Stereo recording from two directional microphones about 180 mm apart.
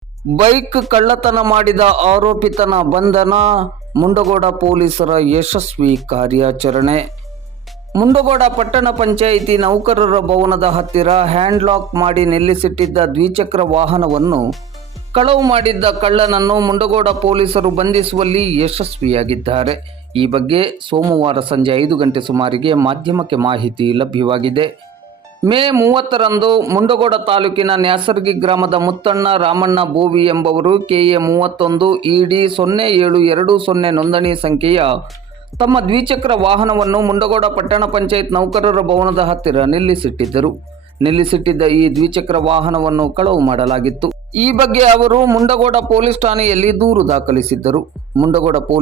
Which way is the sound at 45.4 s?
35° right (ahead or behind).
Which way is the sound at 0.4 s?
35° right (ahead or behind).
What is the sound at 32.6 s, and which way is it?
A man's voice, 30° right (ahead or behind).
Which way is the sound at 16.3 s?
20° right (ahead or behind).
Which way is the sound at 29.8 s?
30° right (ahead or behind).